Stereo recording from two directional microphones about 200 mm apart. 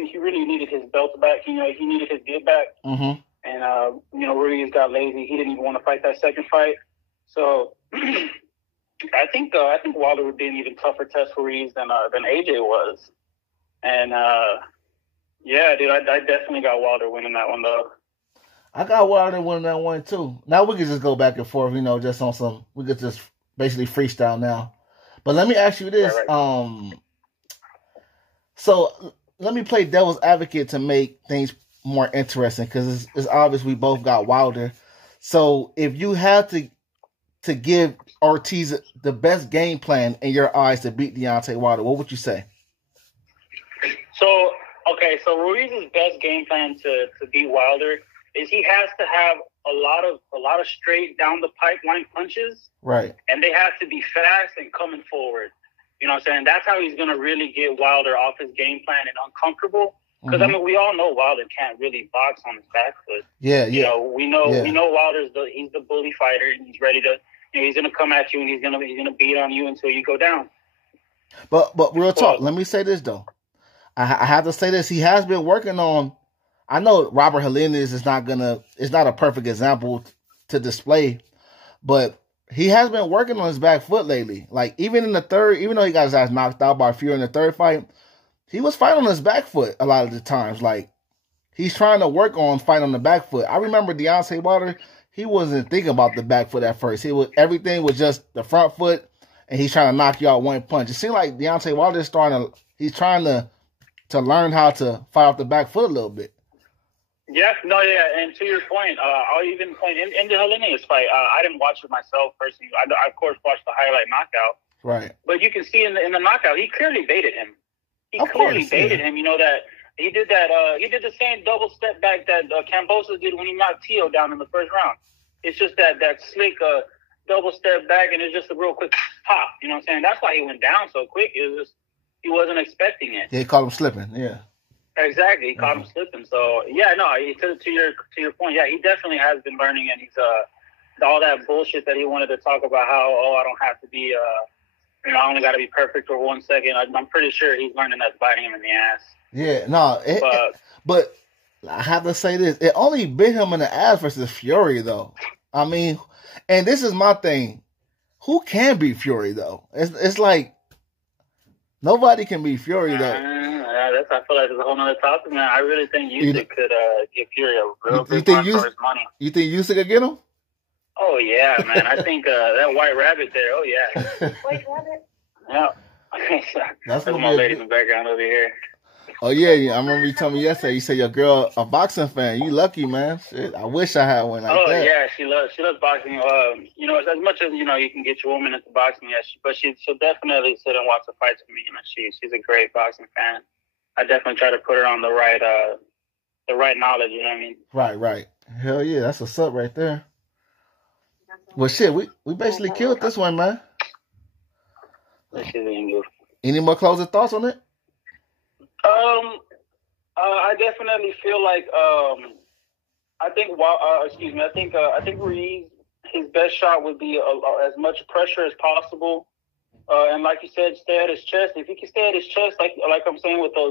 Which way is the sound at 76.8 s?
5° left (ahead or behind).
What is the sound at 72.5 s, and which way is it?
Speech, centre (ahead or behind).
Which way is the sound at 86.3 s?
Centre (ahead or behind).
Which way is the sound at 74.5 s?
Centre (ahead or behind).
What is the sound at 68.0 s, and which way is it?
Speech, 30° left (ahead or behind).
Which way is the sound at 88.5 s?
Centre (ahead or behind).